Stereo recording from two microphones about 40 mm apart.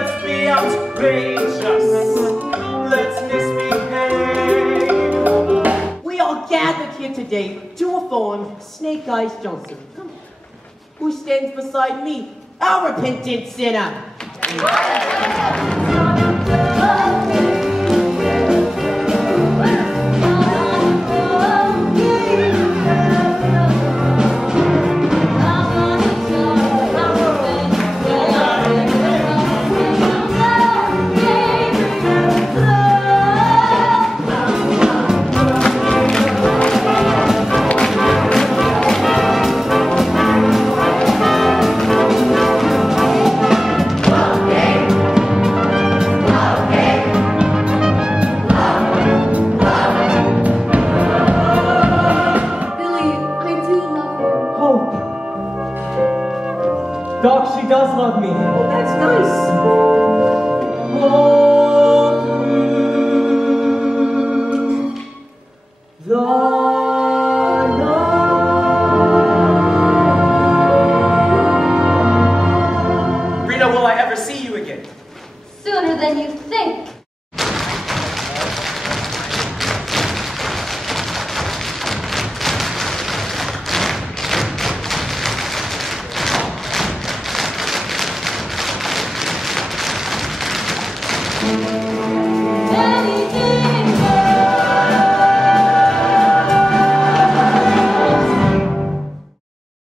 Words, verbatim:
Let's be outrageous. Let's misbehave. We are gathered here today to reform Snake Eyes Johnson, who stands beside me, our repentant sinner. Doc, she does love me. Oh, that's nice. All through the night. Rita, will I ever see you again? Sooner than you think.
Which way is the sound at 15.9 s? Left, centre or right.
Centre.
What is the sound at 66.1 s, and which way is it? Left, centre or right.
Music, centre.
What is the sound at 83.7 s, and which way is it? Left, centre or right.
Thump, centre.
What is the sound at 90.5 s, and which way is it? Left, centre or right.
Music, centre.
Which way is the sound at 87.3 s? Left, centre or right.
Centre.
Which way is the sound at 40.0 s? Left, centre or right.
Centre.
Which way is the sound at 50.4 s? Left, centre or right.
Right.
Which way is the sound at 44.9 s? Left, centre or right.
Centre.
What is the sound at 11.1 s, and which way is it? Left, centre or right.
A woman's voice, centre.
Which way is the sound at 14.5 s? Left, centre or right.
Centre.